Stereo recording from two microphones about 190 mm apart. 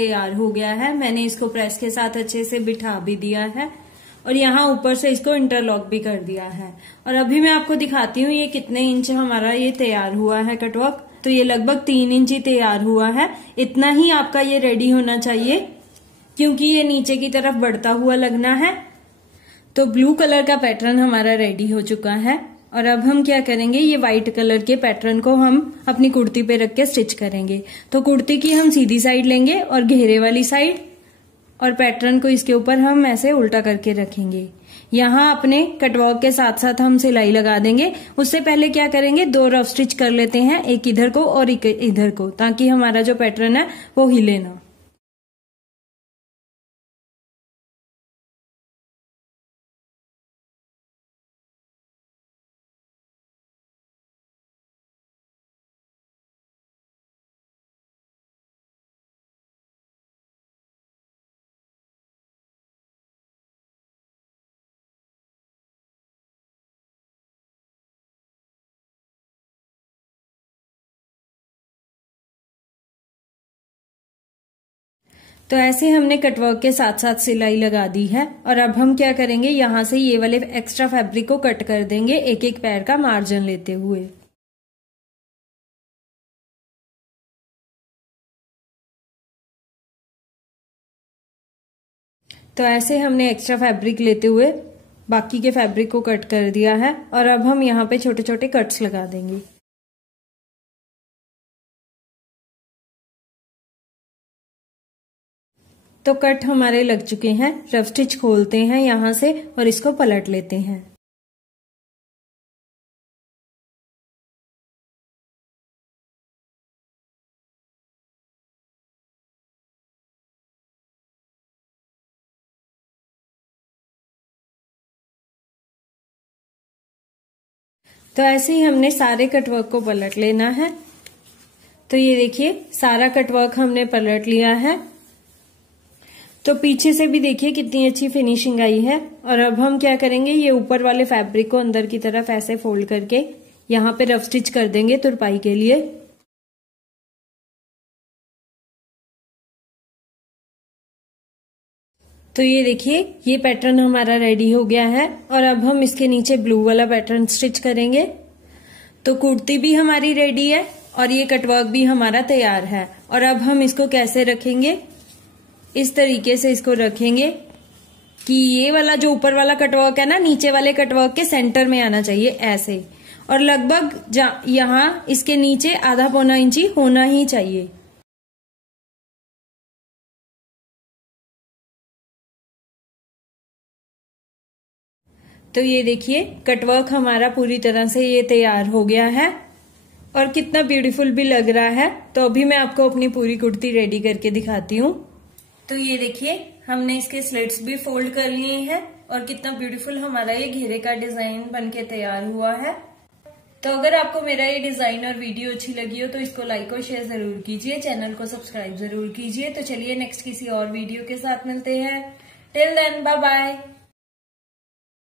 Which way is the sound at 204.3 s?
50° right (ahead or behind).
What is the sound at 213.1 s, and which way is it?
A woman's voice, 50° right (ahead or behind).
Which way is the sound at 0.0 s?
45° left (ahead or behind).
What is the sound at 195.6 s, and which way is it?
A woman's voice, 50° right (ahead or behind).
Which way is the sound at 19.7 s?
50° left (ahead or behind).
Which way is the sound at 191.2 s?
45° left (ahead or behind).